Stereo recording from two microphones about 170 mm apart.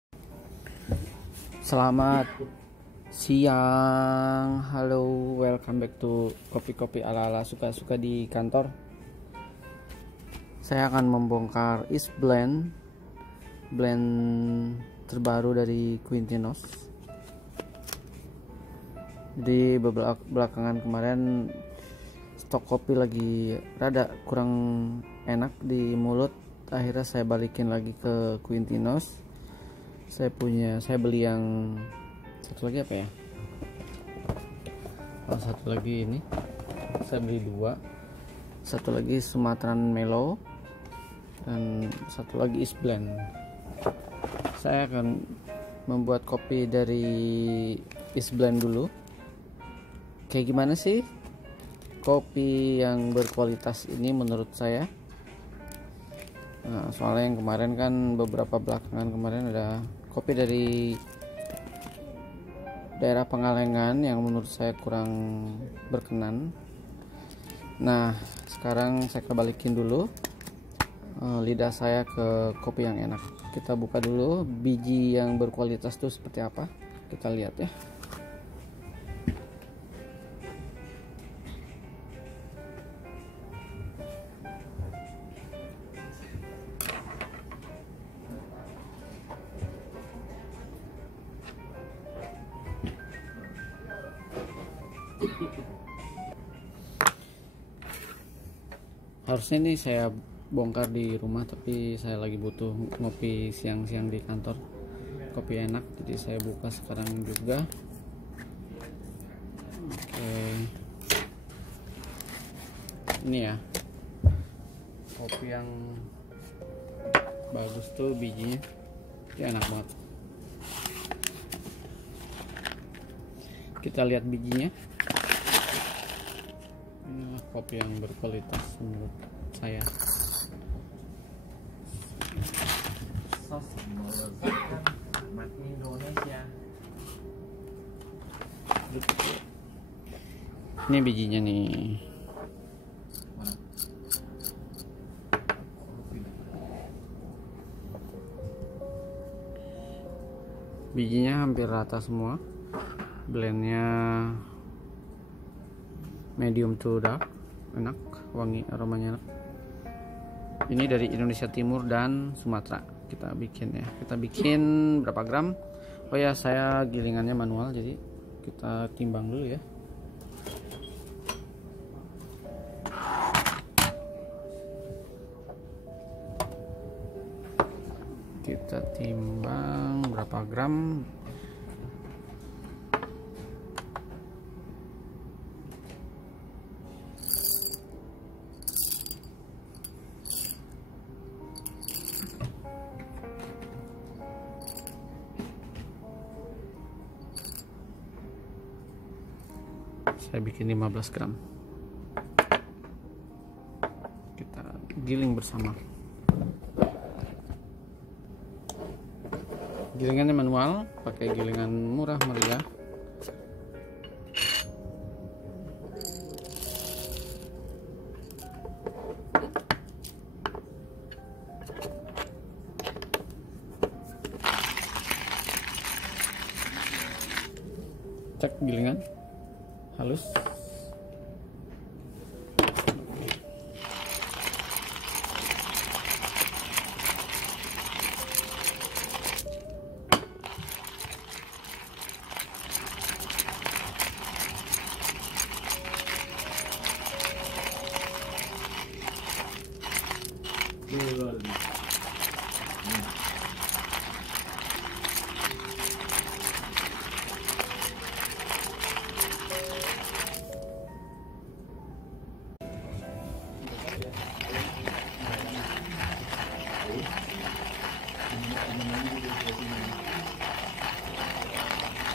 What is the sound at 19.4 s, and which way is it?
Speech, 15° left (ahead or behind).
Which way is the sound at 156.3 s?
20° left (ahead or behind).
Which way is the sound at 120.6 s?
35° left (ahead or behind).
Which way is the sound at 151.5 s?
20° left (ahead or behind).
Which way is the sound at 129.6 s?
55° left (ahead or behind).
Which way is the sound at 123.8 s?
40° left (ahead or behind).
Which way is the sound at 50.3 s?
20° left (ahead or behind).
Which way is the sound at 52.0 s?
20° left (ahead or behind).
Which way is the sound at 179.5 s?
30° right (ahead or behind).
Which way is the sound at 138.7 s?
40° left (ahead or behind).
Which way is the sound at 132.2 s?
40° left (ahead or behind).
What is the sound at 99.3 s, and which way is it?
Speech, 40° left (ahead or behind).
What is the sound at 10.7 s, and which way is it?
Speech, 20° left (ahead or behind).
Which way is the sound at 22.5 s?
20° left (ahead or behind).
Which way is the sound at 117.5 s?
55° left (ahead or behind).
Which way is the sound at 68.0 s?
20° left (ahead or behind).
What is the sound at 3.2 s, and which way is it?
Speech, 35° left (ahead or behind).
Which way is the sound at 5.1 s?
45° left (ahead or behind).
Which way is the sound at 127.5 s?
55° left (ahead or behind).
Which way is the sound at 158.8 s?
20° left (ahead or behind).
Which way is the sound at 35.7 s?
35° left (ahead or behind).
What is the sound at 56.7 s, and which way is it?
Speech, 20° left (ahead or behind).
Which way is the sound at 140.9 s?
40° left (ahead or behind).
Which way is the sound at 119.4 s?
60° left (ahead or behind).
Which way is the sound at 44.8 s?
40° left (ahead or behind).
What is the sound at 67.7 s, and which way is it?
Speech, 20° left (ahead or behind).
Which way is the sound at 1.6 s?
20° left (ahead or behind).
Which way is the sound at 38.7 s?
15° left (ahead or behind).